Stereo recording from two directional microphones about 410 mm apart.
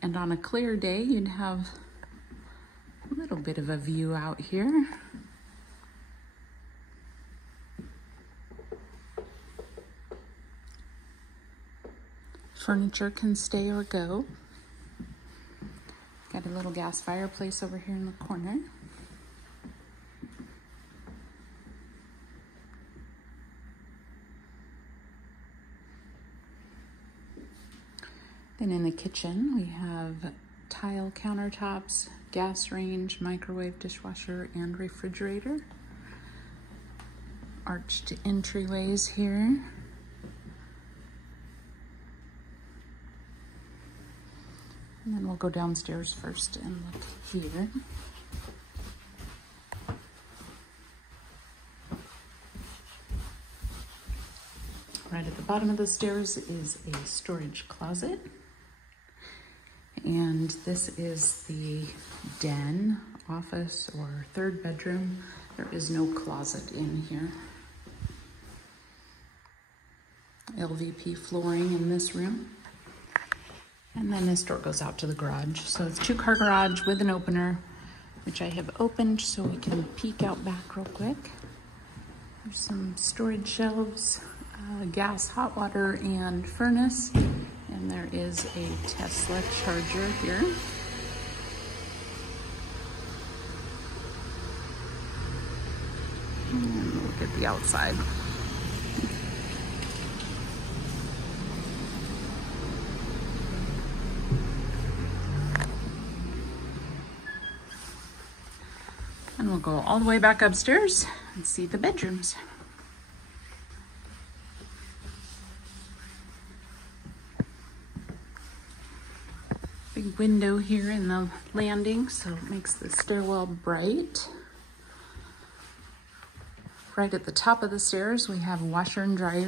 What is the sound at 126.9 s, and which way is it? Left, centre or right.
A woman's voice, centre.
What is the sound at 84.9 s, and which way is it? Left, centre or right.
Speech, centre.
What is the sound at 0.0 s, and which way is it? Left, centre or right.
A woman's voice, centre.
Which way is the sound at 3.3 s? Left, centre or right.
Centre.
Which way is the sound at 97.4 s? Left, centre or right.
Centre.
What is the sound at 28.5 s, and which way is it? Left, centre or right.
Speech, centre.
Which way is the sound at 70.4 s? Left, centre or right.
Centre.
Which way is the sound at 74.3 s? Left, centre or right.
Centre.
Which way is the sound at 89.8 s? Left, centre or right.
Right.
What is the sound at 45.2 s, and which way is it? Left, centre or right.
Speech, centre.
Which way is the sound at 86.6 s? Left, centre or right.
Centre.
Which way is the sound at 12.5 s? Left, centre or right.
Centre.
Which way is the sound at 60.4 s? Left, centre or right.
Centre.